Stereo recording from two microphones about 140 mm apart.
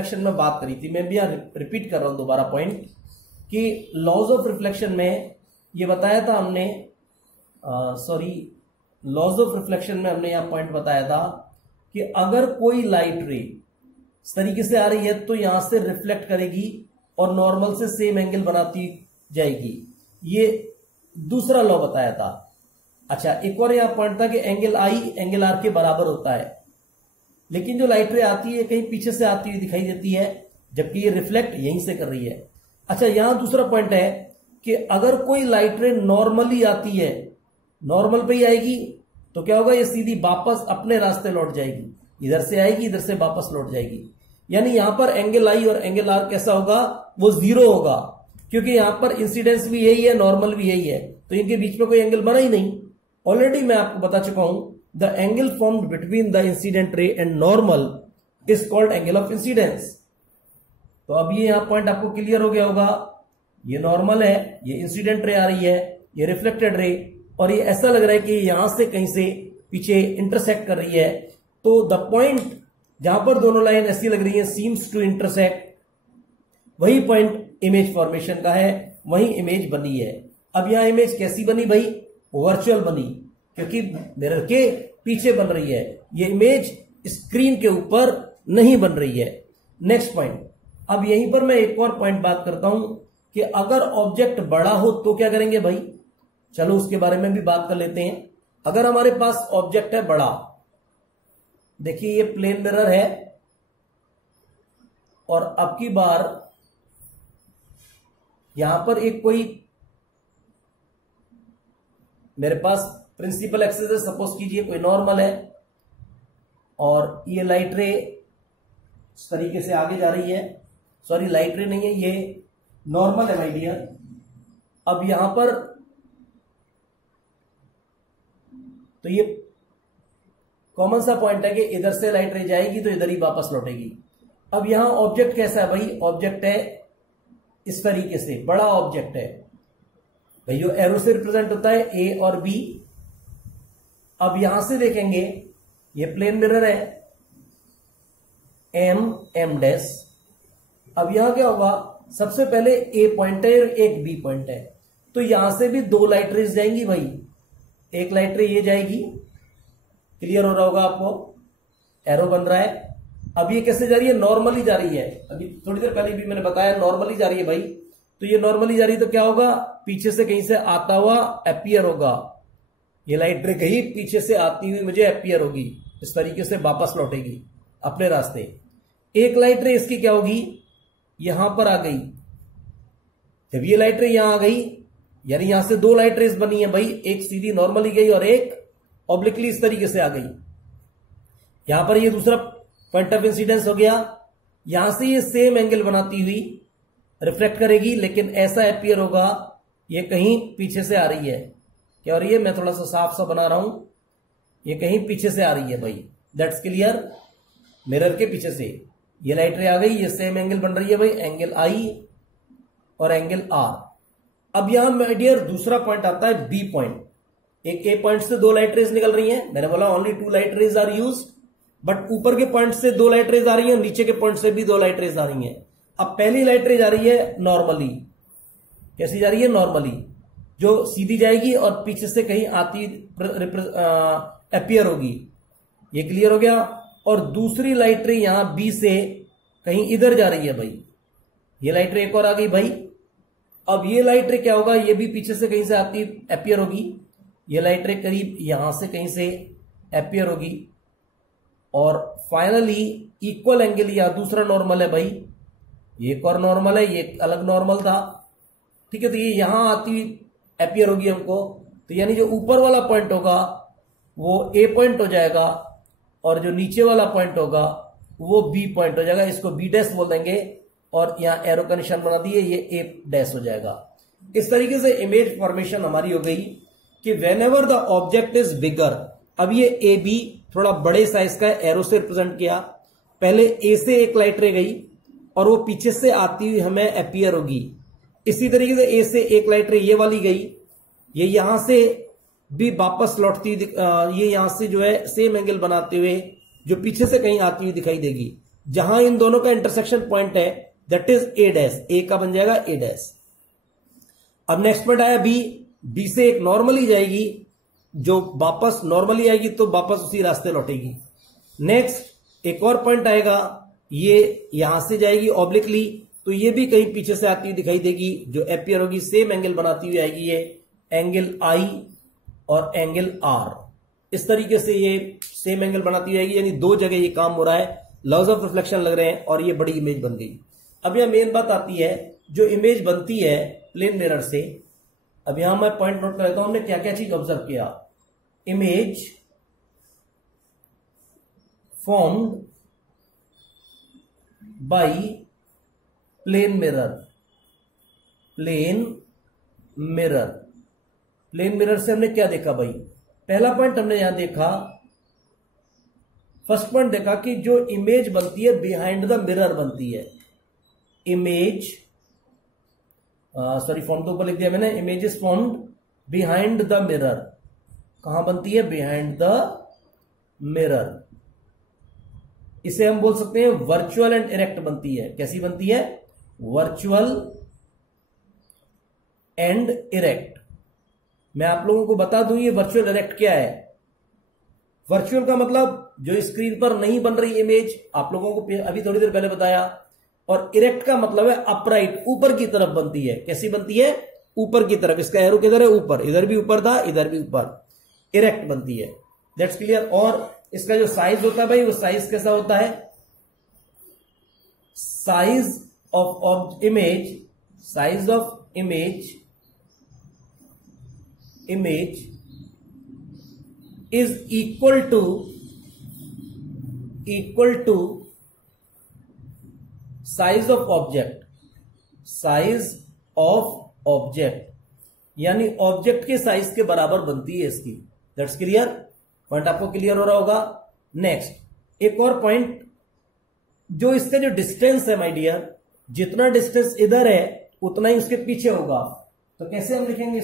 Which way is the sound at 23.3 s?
80° right.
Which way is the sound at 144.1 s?
90° right.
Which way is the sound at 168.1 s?
70° right (ahead or behind).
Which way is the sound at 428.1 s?
55° right (ahead or behind).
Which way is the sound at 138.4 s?
90° right.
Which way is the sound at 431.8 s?
80° right.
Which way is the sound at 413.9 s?
85° right.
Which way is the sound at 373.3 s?
85° right.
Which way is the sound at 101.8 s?
90° right.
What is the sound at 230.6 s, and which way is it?
Speech, 90° right.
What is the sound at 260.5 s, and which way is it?
A man's voice, 60° right (ahead or behind).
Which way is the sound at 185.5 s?
85° right.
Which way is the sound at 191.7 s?
80° right.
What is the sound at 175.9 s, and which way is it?
A man's voice, 90° right.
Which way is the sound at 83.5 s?
75° right (ahead or behind).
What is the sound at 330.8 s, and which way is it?
A man's voice, 55° right (ahead or behind).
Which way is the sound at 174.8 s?
65° right (ahead or behind).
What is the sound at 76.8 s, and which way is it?
A man's voice, 75° right (ahead or behind).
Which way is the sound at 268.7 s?
90° right.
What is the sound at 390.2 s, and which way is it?
Speech, 80° right.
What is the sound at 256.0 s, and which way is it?
Speech, 90° right.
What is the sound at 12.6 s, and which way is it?
A man's voice, 90° right.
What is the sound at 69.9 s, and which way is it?
Speech, 70° right (ahead or behind).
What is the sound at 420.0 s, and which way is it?
Speech, 85° right.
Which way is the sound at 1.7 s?
75° right (ahead or behind).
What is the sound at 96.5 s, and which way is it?
Speech, 90° right.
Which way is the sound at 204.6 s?
90° right.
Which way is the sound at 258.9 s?
70° right (ahead or behind).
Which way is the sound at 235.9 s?
75° right (ahead or behind).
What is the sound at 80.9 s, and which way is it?
Speech, 85° right.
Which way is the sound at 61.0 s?
90° right.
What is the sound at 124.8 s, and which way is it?
Speech, 90° right.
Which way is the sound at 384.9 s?
80° right.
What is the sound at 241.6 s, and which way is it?
Speech, 85° right.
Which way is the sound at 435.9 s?
70° right (ahead or behind).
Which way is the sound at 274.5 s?
50° right (ahead or behind).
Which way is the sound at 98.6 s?
60° right (ahead or behind).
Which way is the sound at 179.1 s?
90° right.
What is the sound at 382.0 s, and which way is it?
Speech, 90° right.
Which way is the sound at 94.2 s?
60° right (ahead or behind).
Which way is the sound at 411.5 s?
65° right (ahead or behind).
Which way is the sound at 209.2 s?
90° right.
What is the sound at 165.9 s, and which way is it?
A man's voice, 55° right (ahead or behind).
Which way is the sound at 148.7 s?
90° right.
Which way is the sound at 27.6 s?
85° right.